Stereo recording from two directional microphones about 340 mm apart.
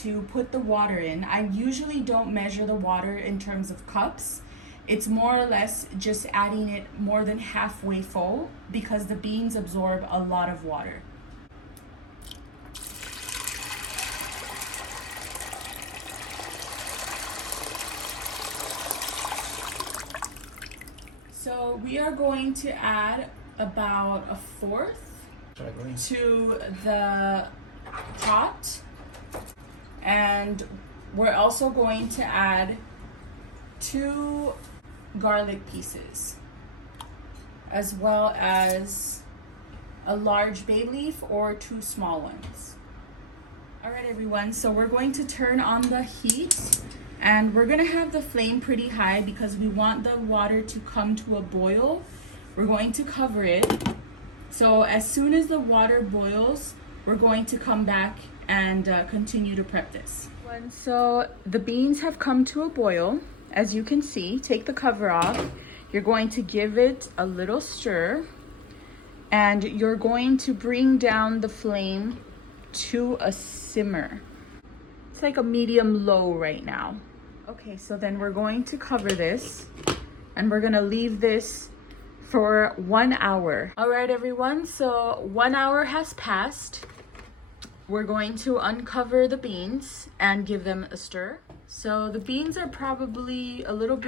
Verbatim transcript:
to put the water in. I usually don't measure the water in terms of cups. It's more or less just adding it more than halfway full because the beans absorb a lot of water. So we are going to add about a fourth to the pot, and we're also going to add two garlic pieces, as well as a large bay leaf or two small ones. All right, everyone, so we're going to turn on the heat, and we're gonna have the flame pretty high because we want the water to come to a boil. We're going to cover it. So as soon as the water boils, we're going to come back and uh, continue to prep this. So the beans have come to a boil. As you can see, take the cover off. You're going to give it a little stir, and you're going to bring down the flame to a simmer. It's like a medium low right now. Okay, so then we're going to cover this, and we're gonna leave this for one hour. All right, everyone, so one hour has passed. We're going to uncover the beans and give them a stir. So the beans are probably a little bit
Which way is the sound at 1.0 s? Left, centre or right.
Centre.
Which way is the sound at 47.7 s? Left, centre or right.
Right.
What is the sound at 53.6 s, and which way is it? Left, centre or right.
Speech, centre.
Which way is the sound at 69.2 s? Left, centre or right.
Centre.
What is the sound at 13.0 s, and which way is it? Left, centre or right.
Water, centre.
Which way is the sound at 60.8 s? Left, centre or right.
Centre.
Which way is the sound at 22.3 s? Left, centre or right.
Right.